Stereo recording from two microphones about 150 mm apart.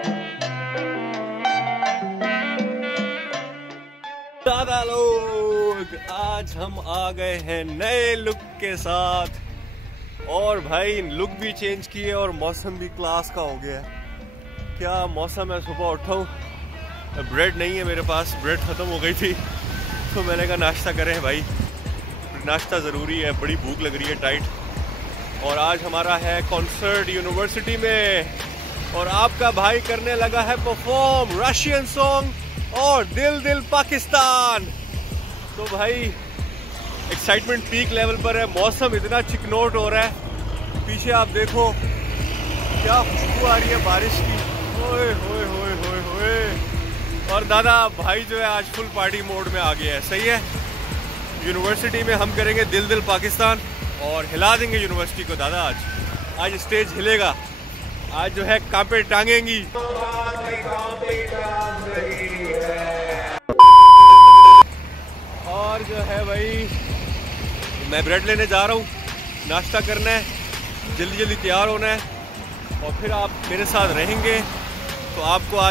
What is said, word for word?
दादा लोग, आज हम आ गए हैं नए लुक के साथ और भाई लुक भी चेंज किए और मौसम भी क्लास का हो गया। क्या मौसम है, सुबह उठा हूँ, ब्रेड नहीं है मेरे पास, ब्रेड ख़त्म हो गई थी तो मैंने कहा नाश्ता करें भाई, नाश्ता ज़रूरी है, बड़ी भूख लग रही है टाइट। और आज हमारा है कॉन्सर्ट यूनिवर्सिटी में और आपका भाई करने लगा है परफॉर्म रशियन सॉन्ग और दिल दिल पाकिस्तान। तो भाई एक्साइटमेंट पीक लेवल पर है, मौसम इतना चिकनोट हो रहा है, पीछे आप देखो क्या खुशबू आ रही है बारिश की, ओए होए होए होए होए। और दादा भाई जो है आज फुल पार्टी मोड में आ गया है, सही है। यूनिवर्सिटी में हम करेंगे दिल दिल पाकिस्तान और हिला देंगे यूनिवर्सिटी को दादा। आज आज स्टेज हिलेगा, आज जो है कांपे टांगेंगी। और जो है भाई मैं ब्रेड लेने जा रहा हूँ, नाश्ता करना है, जल्दी जल्दी तैयार होना है और फिर आप मेरे साथ रहेंगे तो आपको आज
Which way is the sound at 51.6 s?
5° right (ahead or behind).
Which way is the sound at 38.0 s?
5° right (ahead or behind).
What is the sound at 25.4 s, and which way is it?
Speech, 5° right (ahead or behind).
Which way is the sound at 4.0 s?
10° right (ahead or behind).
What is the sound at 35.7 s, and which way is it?
Speech, 10° right (ahead or behind).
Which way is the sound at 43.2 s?
65° left (ahead or behind).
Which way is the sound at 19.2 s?
5° right (ahead or behind).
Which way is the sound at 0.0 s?
Centre (ahead or behind).